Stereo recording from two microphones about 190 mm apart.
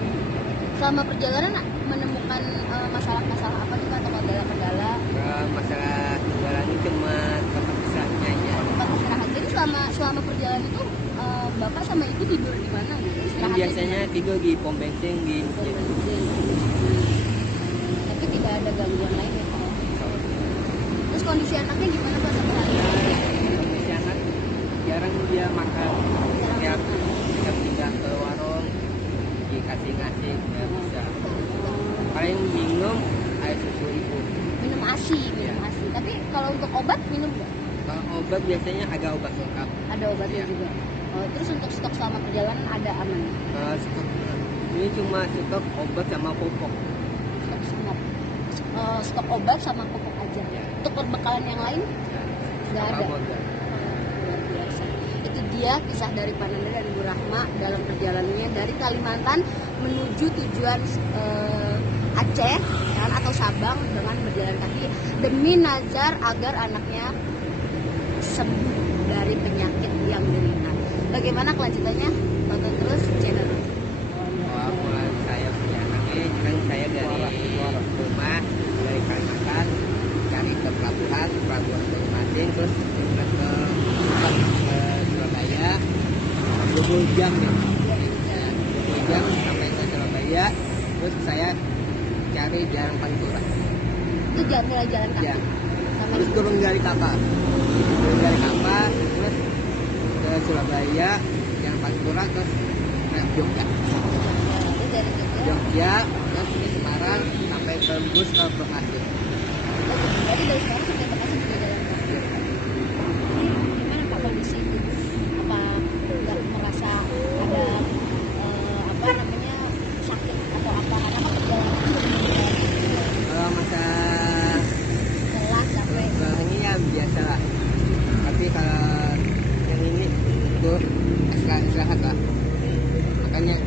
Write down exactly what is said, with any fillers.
Selama perjalanan menemukan masalah-masalah uh, apa juga atau kendala-kendala? Nah, masalah kendala ini cuma tempat istirahatnya aja. Tempat istirahat. Jadi selama selama perjalanan itu uh, bapak sama ibu tidur di mana? Istirahat biasanya di tidur di pom bensin di. Pom bensin. Tapi tidak ada gangguan lain ya Pak? Terus kondisi anaknya gimana Pak sampai hari ini? Kondisi anak jarang dia makan. Setiap setiap pindah ke warung dikasih ngasih nggak bisa. Paling minum air susu ibu. Minum ASI, minum ya. ASI. Tapi kalau untuk obat minum nggak? Kalau obat biasanya ada obat lengkap. Ada obatnya ya. Juga. Oh, terus untuk stok selama perjalanan ada aman? Uh, stok ini cuma stok obat sama popok. Stok stok, uh, stok obat sama popok aja. Ya. Untuk perbekalan yang lain nggak ya. Ada. Itu dia kisah dari Pak Nanda dan Bu Rahma dalam perjalanannya dari Kalimantan menuju tujuan uh, Aceh kan, atau Sabang dengan berjalan kaki demi nazar agar anaknya sembuh dari penyakit yang diderita. Bagaimana kelanjutannya? Tonton terus channel. Oh, mulai saya punya anaknya, kan saya dari rumah dari Kalimantan cari ke pelabuhan, pelabuhan masing-masing, terus ke ke Surabaya dua puluh jam ya, dua puluh jam sampai ke Surabaya, terus saya cari jalan Pantura. Itu jalan mulai jalan kaki. Ya. Terus turun dari kapal, turun dari kapal, terus ke Surabaya, jalan Pantura, terus ke Jogja. Jogja, terus di Semarang sampai ke bus ke Bekasi. Jadi dari Semarang sampai Bekasi juga jalan kaki. Gimana Pak kondisi itu? Apa nggak merasa ada uh, apa namanya sakit atau apa? Karena perjalanan kalau masa kelas sampai ini ya biasa lah. Tapi kalau yang ini untuk istirahat lah. Makanya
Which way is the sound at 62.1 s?
15° left (ahead or behind).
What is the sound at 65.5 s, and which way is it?
Speech, 15° left (ahead or behind).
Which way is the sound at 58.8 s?
15° left (ahead or behind).